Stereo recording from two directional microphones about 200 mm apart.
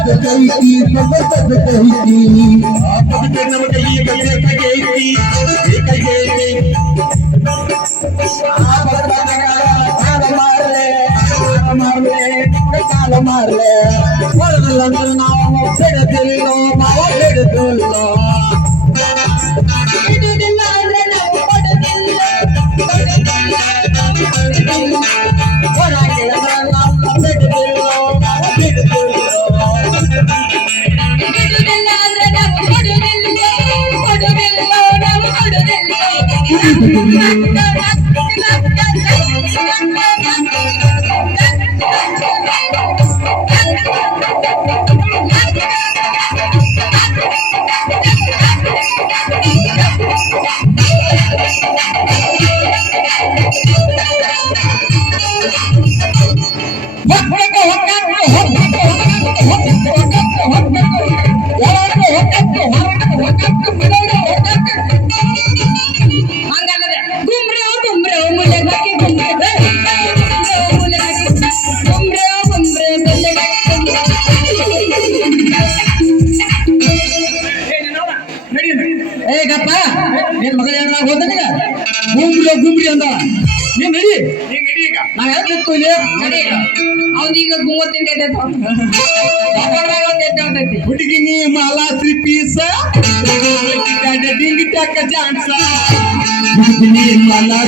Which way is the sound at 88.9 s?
50° left (ahead or behind).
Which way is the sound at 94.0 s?
45° left (ahead or behind).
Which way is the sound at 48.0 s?
45° left (ahead or behind).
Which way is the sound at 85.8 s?
50° left (ahead or behind).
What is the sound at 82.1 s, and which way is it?
Music, 50° left (ahead or behind).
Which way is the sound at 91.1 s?
50° left (ahead or behind).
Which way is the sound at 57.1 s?
50° left (ahead or behind).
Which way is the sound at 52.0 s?
45° left (ahead or behind).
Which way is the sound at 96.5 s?
45° left (ahead or behind).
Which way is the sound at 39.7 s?
45° left (ahead or behind).